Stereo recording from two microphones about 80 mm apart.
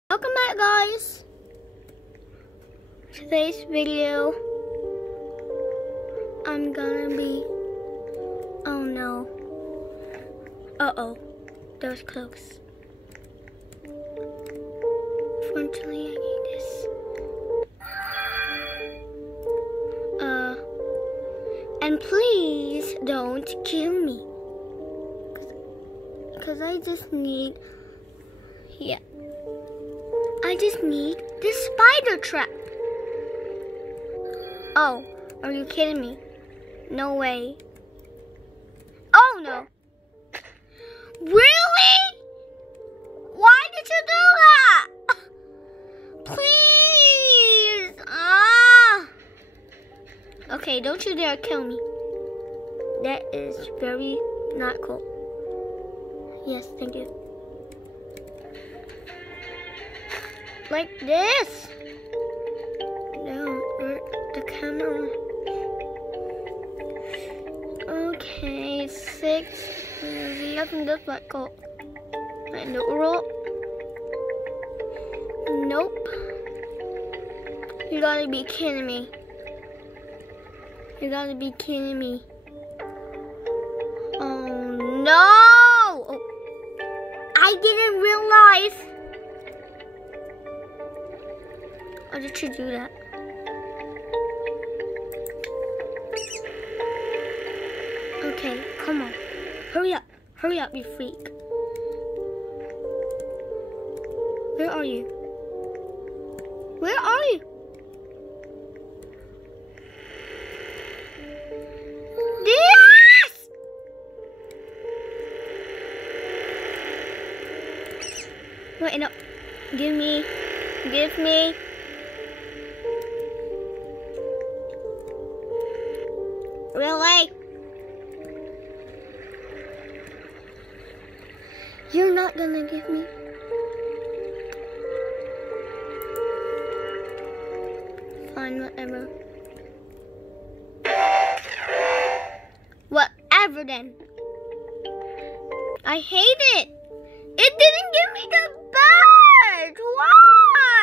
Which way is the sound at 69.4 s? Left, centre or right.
Right.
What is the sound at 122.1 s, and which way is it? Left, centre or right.
Music, centre.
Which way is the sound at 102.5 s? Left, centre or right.
Centre.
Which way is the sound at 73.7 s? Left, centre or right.
Centre.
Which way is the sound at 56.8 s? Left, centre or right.
Left.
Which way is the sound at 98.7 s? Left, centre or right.
Centre.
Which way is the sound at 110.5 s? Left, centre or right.
Centre.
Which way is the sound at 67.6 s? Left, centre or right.
Centre.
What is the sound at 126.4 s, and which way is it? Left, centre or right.
Music, left.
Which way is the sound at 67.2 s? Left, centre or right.
Centre.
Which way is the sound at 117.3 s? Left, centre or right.
Centre.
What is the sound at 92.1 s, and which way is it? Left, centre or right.
A woman's voice, centre.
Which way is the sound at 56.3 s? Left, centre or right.
Left.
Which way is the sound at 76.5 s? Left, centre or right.
Right.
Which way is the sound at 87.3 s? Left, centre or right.
Left.